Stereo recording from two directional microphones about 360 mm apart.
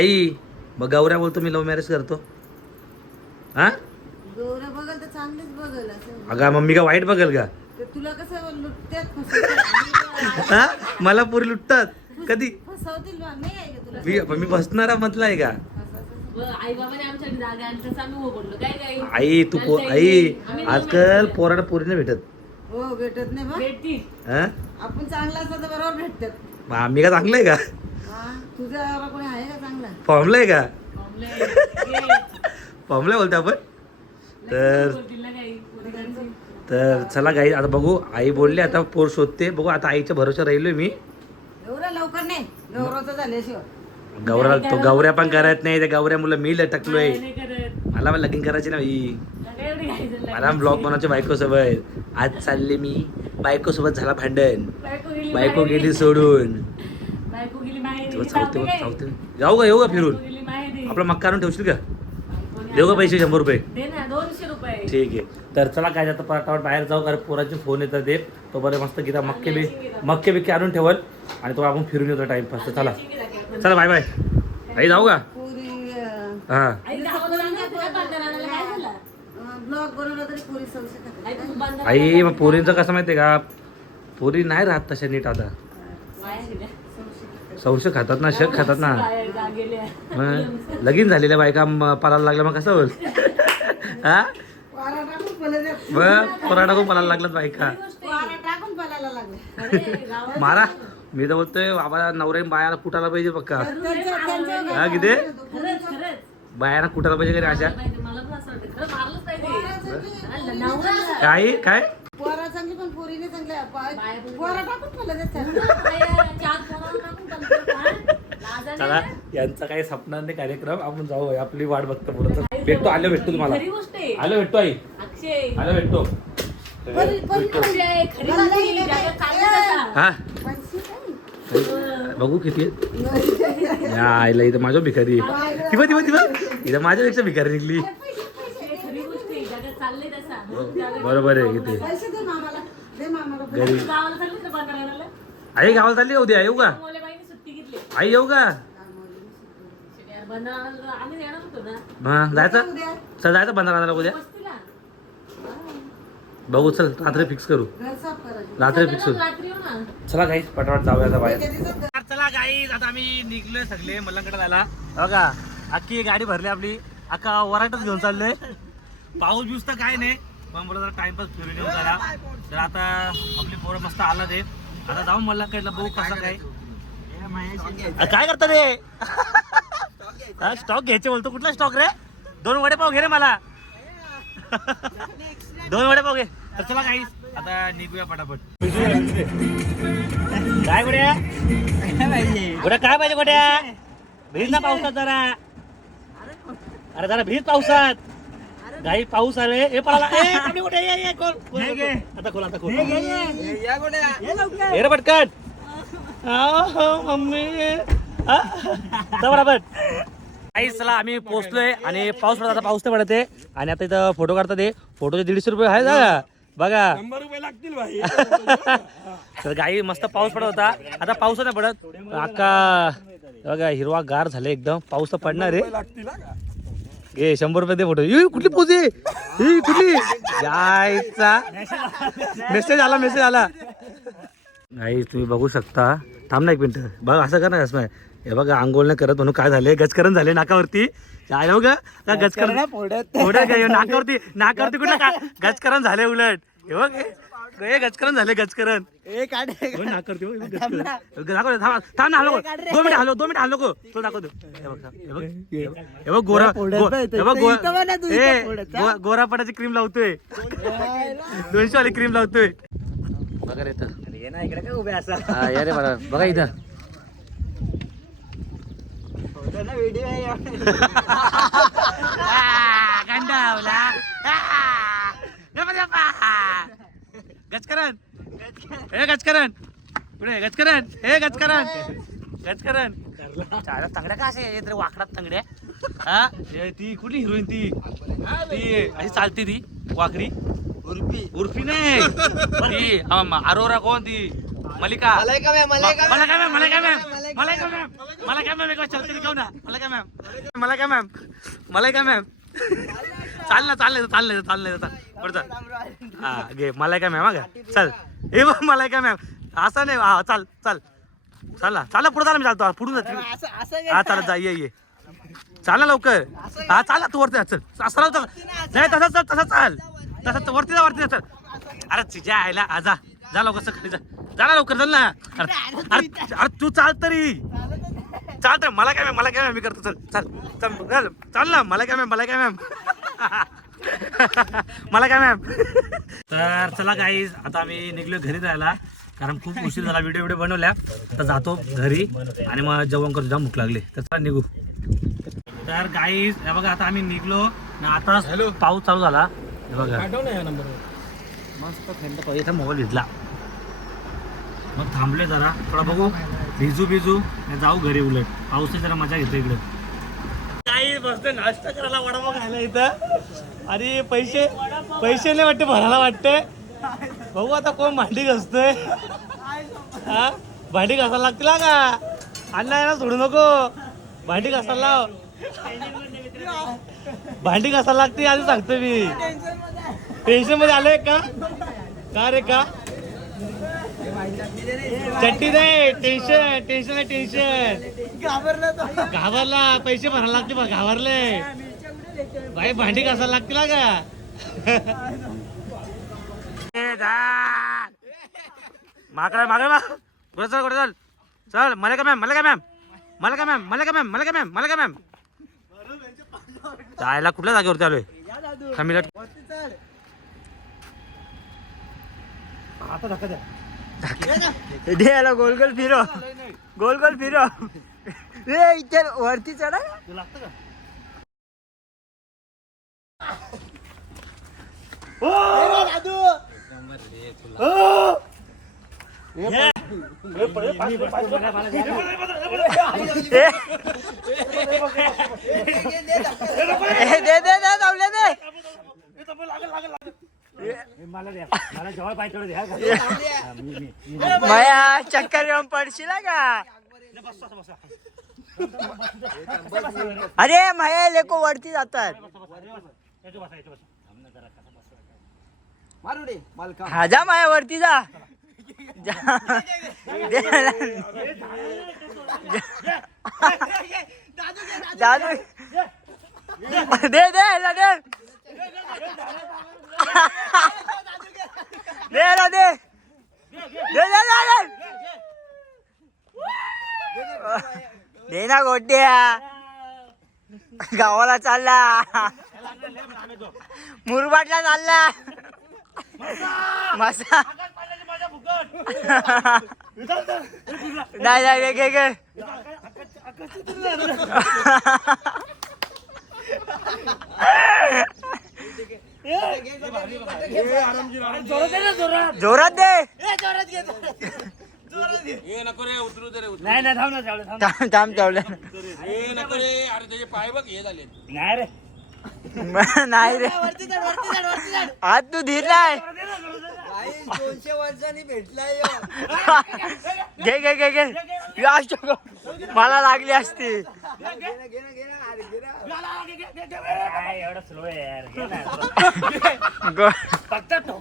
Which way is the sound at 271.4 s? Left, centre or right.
Centre.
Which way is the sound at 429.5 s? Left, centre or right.
Centre.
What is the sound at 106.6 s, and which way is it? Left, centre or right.
A man's voice, centre.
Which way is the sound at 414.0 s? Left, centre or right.
Centre.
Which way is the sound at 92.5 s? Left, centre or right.
Centre.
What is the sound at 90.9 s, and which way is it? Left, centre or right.
Speech, centre.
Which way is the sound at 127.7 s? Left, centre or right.
Right.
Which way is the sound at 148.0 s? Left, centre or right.
Centre.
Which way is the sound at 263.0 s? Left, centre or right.
Centre.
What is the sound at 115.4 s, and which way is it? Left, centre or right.
Snicker, centre.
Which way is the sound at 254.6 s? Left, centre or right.
Left.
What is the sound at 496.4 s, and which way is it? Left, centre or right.
Speech, right.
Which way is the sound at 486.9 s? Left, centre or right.
Centre.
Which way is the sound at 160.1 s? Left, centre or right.
Centre.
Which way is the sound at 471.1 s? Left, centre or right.
Centre.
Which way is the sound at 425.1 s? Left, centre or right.
Centre.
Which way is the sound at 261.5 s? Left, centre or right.
Centre.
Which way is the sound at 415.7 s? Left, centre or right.
Centre.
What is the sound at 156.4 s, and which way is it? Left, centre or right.
Speech, centre.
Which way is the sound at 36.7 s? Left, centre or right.
Centre.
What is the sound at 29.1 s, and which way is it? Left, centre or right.
A man's voice, centre.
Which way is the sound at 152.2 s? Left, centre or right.
Centre.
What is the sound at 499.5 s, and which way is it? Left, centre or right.
Speech, centre.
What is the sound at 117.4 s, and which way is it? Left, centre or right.
Chuckle, centre.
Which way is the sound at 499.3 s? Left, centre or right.
Centre.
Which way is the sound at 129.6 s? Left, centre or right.
Centre.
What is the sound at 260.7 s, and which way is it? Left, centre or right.
Speech, right.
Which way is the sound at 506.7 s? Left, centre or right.
Centre.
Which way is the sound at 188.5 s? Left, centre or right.
Centre.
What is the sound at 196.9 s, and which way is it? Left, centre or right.
A man's voice, centre.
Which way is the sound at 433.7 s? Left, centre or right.
Centre.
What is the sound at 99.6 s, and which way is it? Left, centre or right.
A man's voice, centre.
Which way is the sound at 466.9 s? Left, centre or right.
Centre.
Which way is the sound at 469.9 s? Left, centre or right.
Centre.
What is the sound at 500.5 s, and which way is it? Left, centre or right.
A man's voice, left.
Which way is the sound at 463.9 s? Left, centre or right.
Right.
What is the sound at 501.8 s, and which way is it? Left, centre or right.
A man's voice, centre.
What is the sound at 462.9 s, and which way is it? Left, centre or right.
Chuckle, centre.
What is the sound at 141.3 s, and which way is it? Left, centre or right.
Speech, centre.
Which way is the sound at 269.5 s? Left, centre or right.
Centre.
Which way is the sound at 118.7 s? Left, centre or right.
Centre.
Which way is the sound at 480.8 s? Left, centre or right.
Centre.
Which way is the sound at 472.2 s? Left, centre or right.
Centre.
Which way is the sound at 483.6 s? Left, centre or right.
Centre.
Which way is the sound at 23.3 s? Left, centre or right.
Centre.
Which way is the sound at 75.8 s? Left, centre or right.
Centre.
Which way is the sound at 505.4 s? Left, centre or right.
Centre.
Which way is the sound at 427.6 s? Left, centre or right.
Centre.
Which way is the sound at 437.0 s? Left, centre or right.
Centre.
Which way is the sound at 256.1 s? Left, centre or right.
Centre.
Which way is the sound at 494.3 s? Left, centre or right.
Centre.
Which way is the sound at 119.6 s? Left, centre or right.
Centre.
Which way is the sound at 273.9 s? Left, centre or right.
Centre.